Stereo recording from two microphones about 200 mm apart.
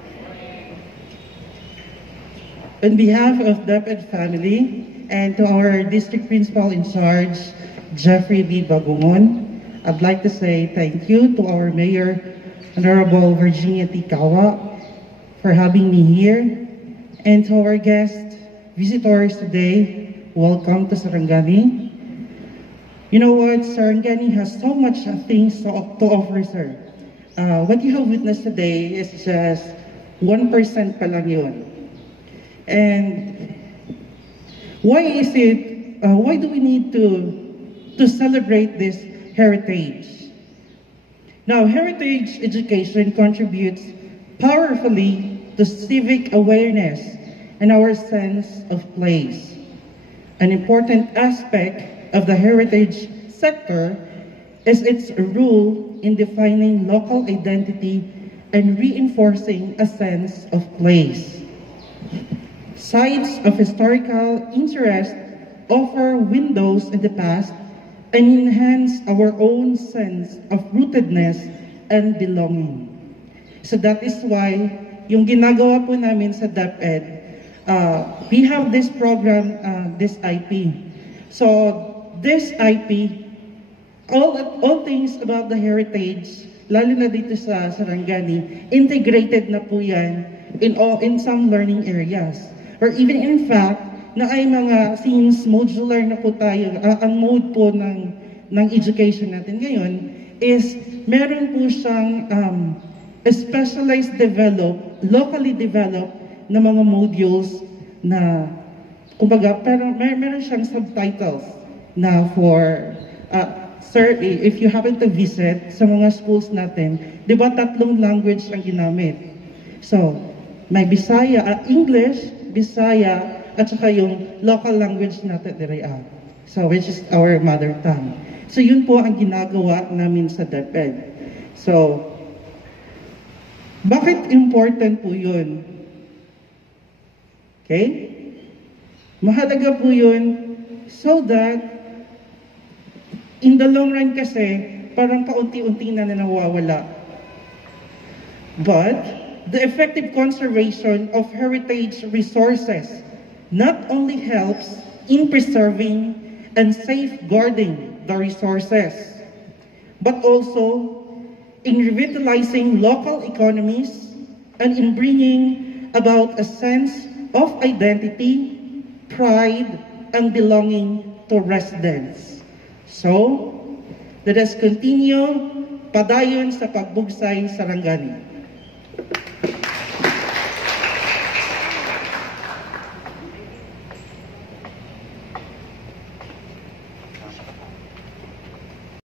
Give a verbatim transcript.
On behalf of DepEd family and to our district principal in charge, Jeffrey B. Bagungon, I'd like to say thank you to our Mayor, Honorable Virginia T. Kawa, for having me here, and to our guests, visitors today, welcome to Sarangani. You know what, Sarangani has so much things to, to offer, sir. Uh, what you have witnessed today is just one percent pa lang yun. And why is it, uh, why do we need to, to celebrate this heritage? Now, heritage education contributes powerfully to civic awareness and our sense of place. An important aspect of the heritage sector is its role in defining local identity and reinforcing a sense of place. Sites of historical interest offer windows in the past and enhance our own sense of rootedness and belonging. So that is why yung ginagawa po namin sa DepEd, uh, we have this program, uh, this I P. So this I P, all, all things about the heritage, lalo na dito sa Sarangani, integrated na po yan in, all, in some learning areas. Or even in fact, na ay mga, since modular na po tayo, uh, ang mode po ng, ng education natin ngayon, is meron po siyang um, specialized developed, locally developed na mga modules na, kumbaga, pero mer meron siyang subtitles na for, uh, sir, if you happen to visit sa mga schools natin, di ba tatlong language ang ginamit? So, may Bisaya, uh, English, Bisaya, at saka yung local language natin direya. So, which is our mother tongue. So, yun po ang ginagawa namin sa DepEd. So, bakit important po yun? Okay? Mahalaga po yun so that in the long run kasi, parang kaunti-unti na nawawala. But, the effective conservation of heritage resources not only helps in preserving and safeguarding the resources, but also in revitalizing local economies and in bringing about a sense of identity, pride, and belonging to residents. So, let us continue padayon sa pagbugsay Sarangani.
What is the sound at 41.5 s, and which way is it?
A woman's voice, 50° right (ahead or behind).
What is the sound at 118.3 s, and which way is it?
A woman's voice, 50° right (ahead or behind).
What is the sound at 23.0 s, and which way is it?
Speech, 50° right (ahead or behind).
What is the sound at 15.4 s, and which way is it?
A woman's voice, 50° right (ahead or behind).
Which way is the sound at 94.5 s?
50° right (ahead or behind).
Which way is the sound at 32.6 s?
50° right (ahead or behind).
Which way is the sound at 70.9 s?
50° right (ahead or behind).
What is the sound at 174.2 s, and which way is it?
A woman's voice, 50° right (ahead or behind).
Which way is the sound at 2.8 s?
50° right (ahead or behind).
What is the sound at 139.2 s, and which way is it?
A woman's voice, 50° right (ahead or behind).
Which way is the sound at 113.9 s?
50° right (ahead or behind).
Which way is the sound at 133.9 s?
50° right (ahead or behind).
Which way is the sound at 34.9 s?
50° right (ahead or behind).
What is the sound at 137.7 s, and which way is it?
A woman's voice, 50° right (ahead or behind).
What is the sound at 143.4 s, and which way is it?
A man's voice, 50° right (ahead or behind).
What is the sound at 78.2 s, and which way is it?
A woman's voice, 50° right (ahead or behind).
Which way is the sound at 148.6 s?
50° right (ahead or behind).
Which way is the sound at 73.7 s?
50° right (ahead or behind).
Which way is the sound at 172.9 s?
50° right (ahead or behind).